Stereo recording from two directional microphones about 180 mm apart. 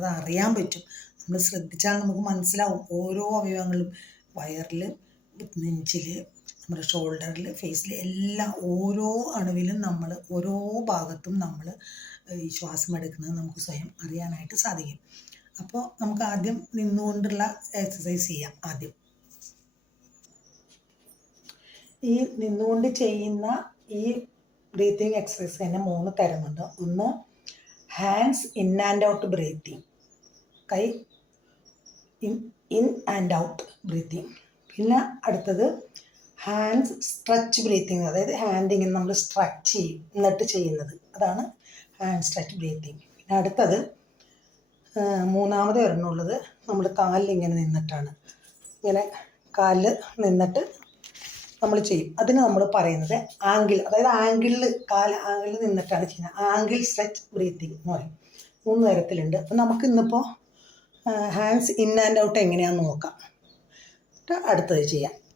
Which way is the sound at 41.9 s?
45° right (ahead or behind).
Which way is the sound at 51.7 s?
50° right (ahead or behind).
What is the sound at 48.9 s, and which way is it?
A woman's voice, 50° right (ahead or behind).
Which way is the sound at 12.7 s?
10° right (ahead or behind).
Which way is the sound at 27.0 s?
40° right (ahead or behind).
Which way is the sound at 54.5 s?
40° right (ahead or behind).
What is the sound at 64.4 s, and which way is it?
A woman's voice, 45° right (ahead or behind).